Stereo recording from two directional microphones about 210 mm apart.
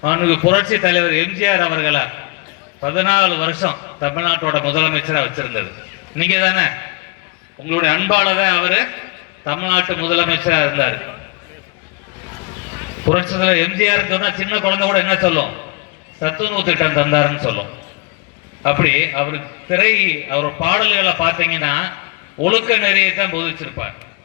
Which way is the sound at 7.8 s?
50° right (ahead or behind).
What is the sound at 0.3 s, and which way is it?
A man's voice, 50° right (ahead or behind).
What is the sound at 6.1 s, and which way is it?
A man's voice, 50° right (ahead or behind).